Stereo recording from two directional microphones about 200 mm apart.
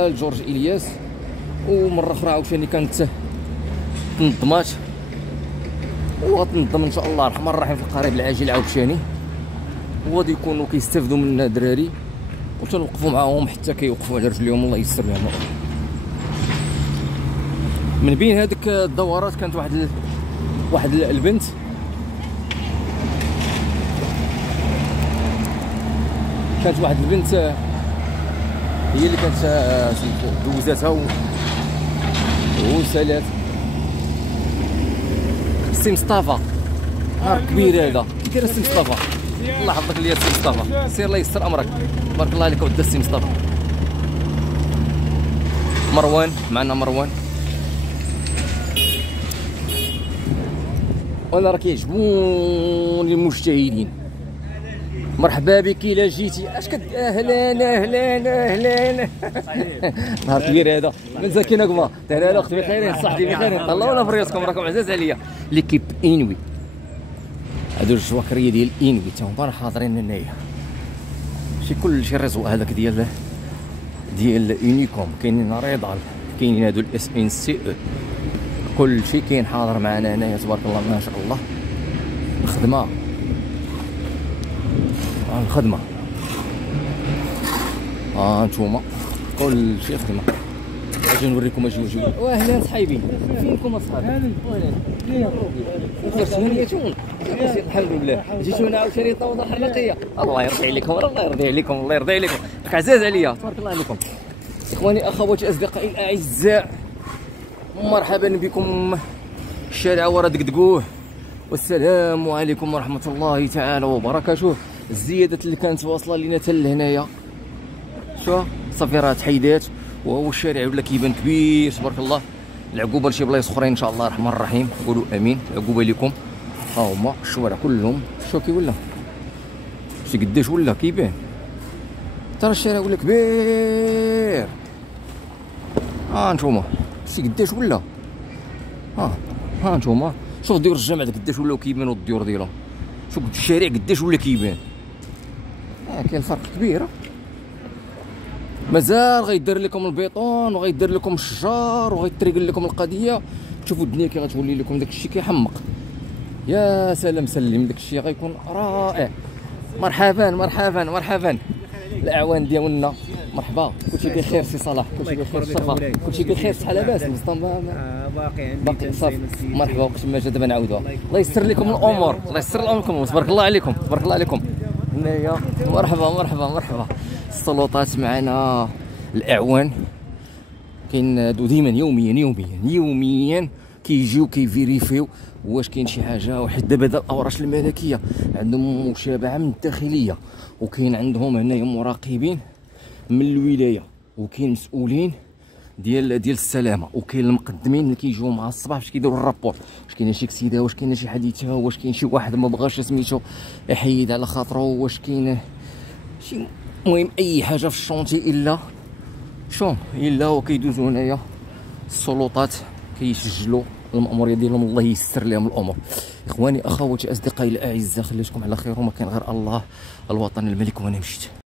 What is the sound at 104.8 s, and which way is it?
Speech, 25° left (ahead or behind).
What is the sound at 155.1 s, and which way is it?
Speech, 25° left (ahead or behind).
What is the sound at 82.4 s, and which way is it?
Speech, 20° left (ahead or behind).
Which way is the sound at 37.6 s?
25° left (ahead or behind).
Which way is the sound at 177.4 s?
10° left (ahead or behind).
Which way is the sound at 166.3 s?
35° left (ahead or behind).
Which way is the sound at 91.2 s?
30° left (ahead or behind).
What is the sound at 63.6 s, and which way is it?
Speech, 15° left (ahead or behind).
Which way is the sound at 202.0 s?
10° left (ahead or behind).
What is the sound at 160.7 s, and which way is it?
Speech, 5° left (ahead or behind).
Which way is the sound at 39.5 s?
20° left (ahead or behind).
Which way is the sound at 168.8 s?
40° left (ahead or behind).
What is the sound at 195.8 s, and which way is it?
Speech, 5° left (ahead or behind).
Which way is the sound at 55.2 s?
20° left (ahead or behind).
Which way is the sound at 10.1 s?
15° left (ahead or behind).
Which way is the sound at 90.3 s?
55° left (ahead or behind).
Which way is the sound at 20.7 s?
35° left (ahead or behind).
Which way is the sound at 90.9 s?
45° left (ahead or behind).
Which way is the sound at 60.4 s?
30° left (ahead or behind).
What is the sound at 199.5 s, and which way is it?
Speech, 30° left (ahead or behind).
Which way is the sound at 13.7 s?
40° left (ahead or behind).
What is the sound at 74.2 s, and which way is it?
Speech, 10° left (ahead or behind).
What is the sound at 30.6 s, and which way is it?
Speech, 10° left (ahead or behind).